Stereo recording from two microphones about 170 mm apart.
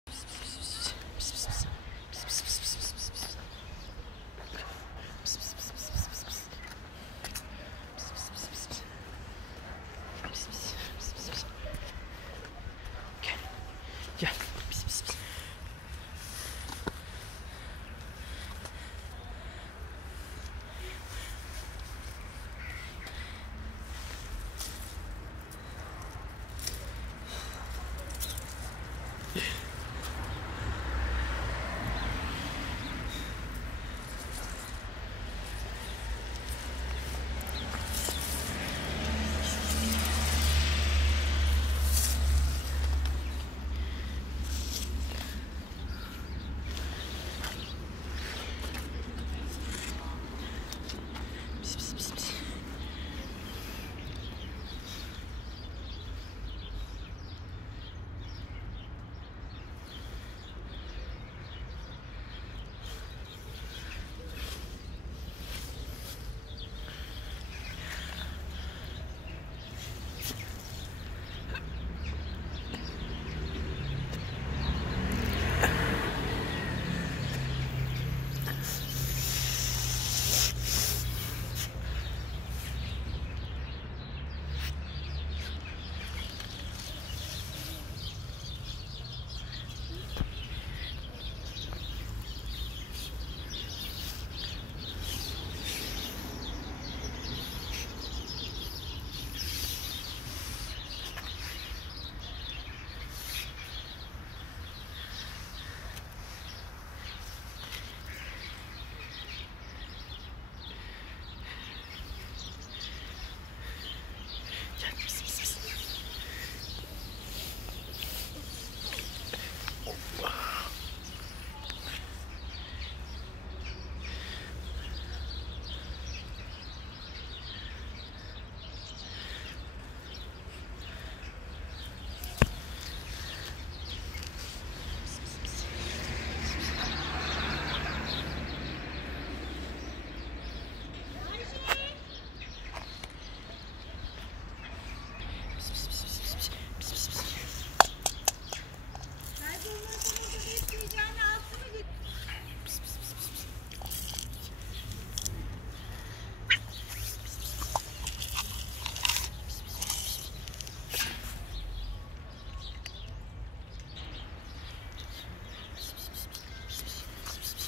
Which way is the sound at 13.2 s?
Centre (ahead or behind).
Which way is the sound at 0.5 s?
Centre (ahead or behind).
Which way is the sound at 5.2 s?
10° left (ahead or behind).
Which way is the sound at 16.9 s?
30° left (ahead or behind).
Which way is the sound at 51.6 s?
Centre (ahead or behind).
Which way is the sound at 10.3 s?
10° left (ahead or behind).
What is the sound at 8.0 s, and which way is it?
Music, 10° left (ahead or behind).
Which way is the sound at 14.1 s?
10° right (ahead or behind).